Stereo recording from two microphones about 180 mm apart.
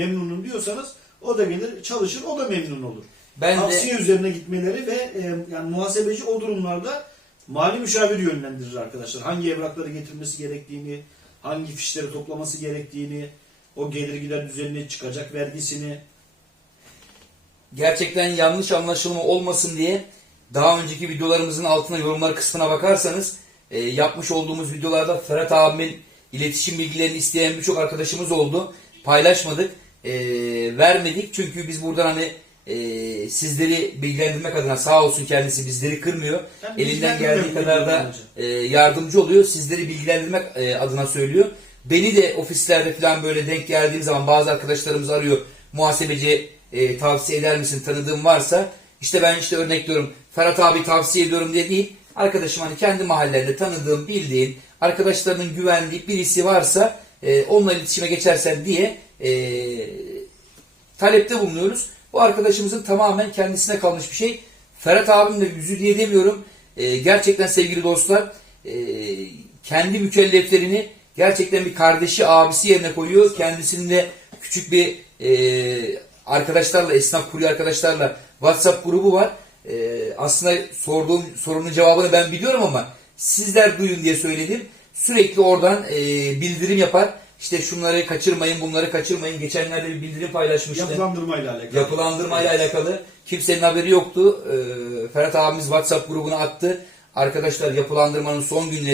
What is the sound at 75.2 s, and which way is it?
Speech, 20° right (ahead or behind).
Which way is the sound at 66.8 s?
20° right (ahead or behind).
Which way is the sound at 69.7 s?
15° right (ahead or behind).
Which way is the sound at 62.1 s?
15° right (ahead or behind).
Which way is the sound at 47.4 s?
20° right (ahead or behind).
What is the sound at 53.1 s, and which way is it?
Speech, 15° right (ahead or behind).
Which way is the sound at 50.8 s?
15° right (ahead or behind).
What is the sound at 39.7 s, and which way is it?
Speech, 10° right (ahead or behind).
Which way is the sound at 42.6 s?
20° right (ahead or behind).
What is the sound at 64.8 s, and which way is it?
Speech, 20° right (ahead or behind).